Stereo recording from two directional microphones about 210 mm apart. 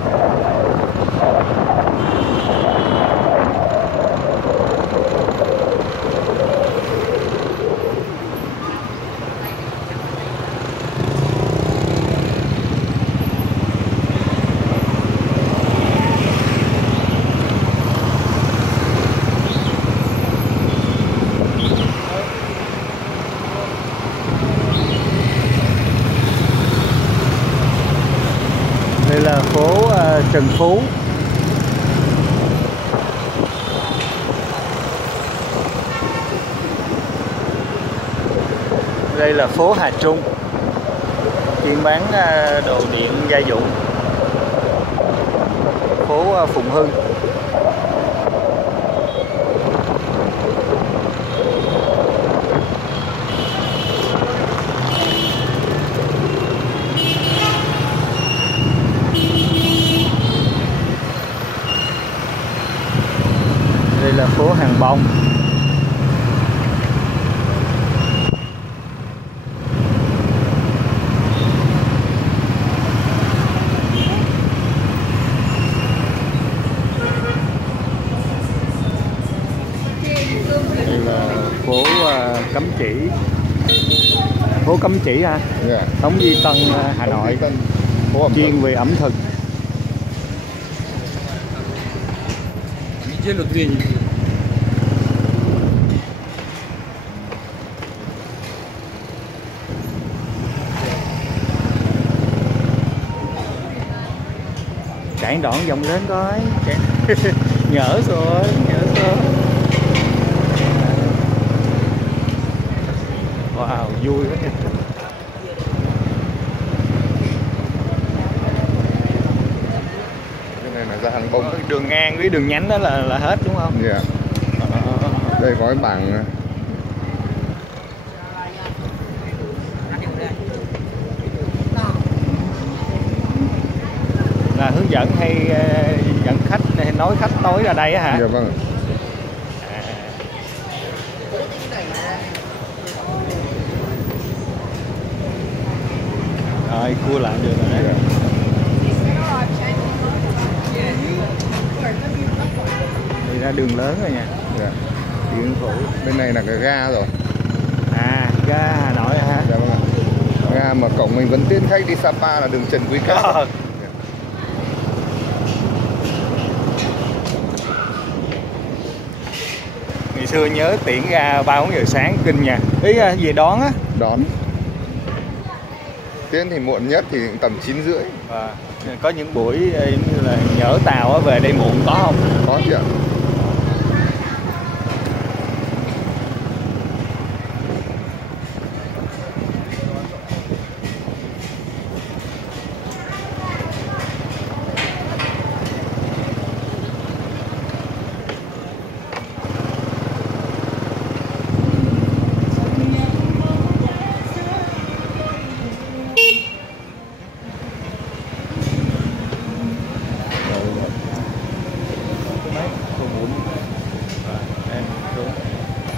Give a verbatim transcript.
Đây là phố uh, Trần Phú. Đây là phố Hà Trung, chuyên bán uh, đồ điện gia dụng. Phố uh, Phụng Hưng. Đây là phố Hàng Bông. Đây là phố uh, Cẩm Chỉ. Phố Cẩm Chỉ ha. Yeah. Tống Duy Tân, uh, Hà Nội. Chuyên về ẩm thực. Chạy đoạn vòng lên coi. Nhỡ rồi, nhỡ rồi. Wow, vui quá. Cái này là ra Hàng Bông. Đường ngang với đường nhánh đó là là hết đúng không? Dạ. Yeah. Đây có cái bảng. Là hướng dẫn hay uh, dẫn khách hay nói khách tối ra đây á hả? Dạ vâng. À. Rồi cua lại được rồi đấy. Dạ. Đi ra đường lớn rồi nha. Dạ. Điện Phủ. Bên này là cái ga rồi. À, ga Hà Nội hả? Dạ vâng. Ga mà cổng mình vẫn tiến khách đi Sapa là đường Trần Quý Cáp. Dạ. Ngày xưa nhớ tiễn ra ba bốn giờ sáng kinh nha. Ý về đón á. Đón. Tiến thì muộn nhất thì tầm chín rưỡi. À, có những buổi như là nhỡ tàu về đây muộn có không? Có chứ ạ.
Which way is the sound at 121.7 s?
5° left (ahead or behind).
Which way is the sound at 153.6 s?
10° left (ahead or behind).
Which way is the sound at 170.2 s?
5° left (ahead or behind).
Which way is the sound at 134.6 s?
Centre (ahead or behind).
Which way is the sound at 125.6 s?
50° left (ahead or behind).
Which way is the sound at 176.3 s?
50° left (ahead or behind).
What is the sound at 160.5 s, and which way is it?
Speech, 50° left (ahead or behind).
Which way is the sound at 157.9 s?
15° left (ahead or behind).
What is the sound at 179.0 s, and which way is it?
Speech, 5° left (ahead or behind).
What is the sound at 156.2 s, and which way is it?
Speech, 45° left (ahead or behind).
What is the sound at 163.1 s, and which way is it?
Speech, 5° left (ahead or behind).